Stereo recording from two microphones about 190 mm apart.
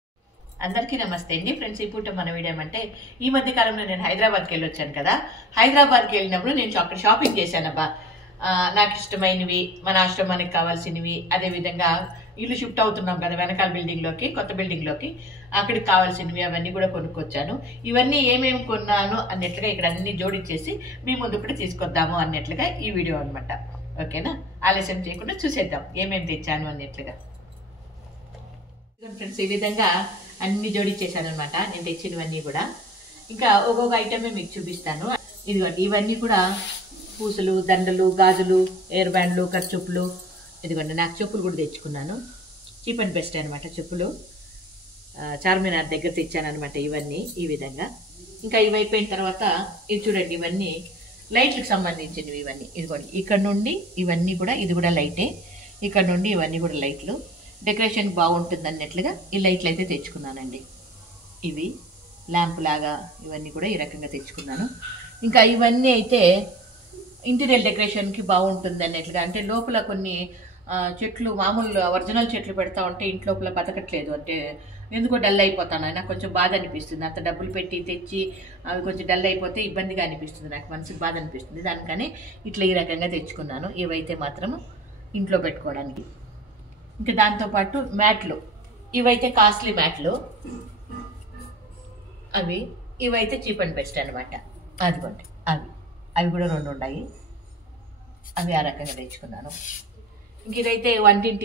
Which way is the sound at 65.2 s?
45° right (ahead or behind).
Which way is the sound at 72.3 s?
40° right (ahead or behind).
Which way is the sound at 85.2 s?
45° right (ahead or behind).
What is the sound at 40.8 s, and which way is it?
Speech, 50° right (ahead or behind).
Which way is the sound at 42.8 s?
30° right (ahead or behind).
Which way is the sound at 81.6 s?
40° right (ahead or behind).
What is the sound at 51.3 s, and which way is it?
Speech, 50° right (ahead or behind).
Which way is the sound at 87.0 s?
40° right (ahead or behind).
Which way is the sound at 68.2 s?
35° right (ahead or behind).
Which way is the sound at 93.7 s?
50° right (ahead or behind).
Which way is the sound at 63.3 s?
50° right (ahead or behind).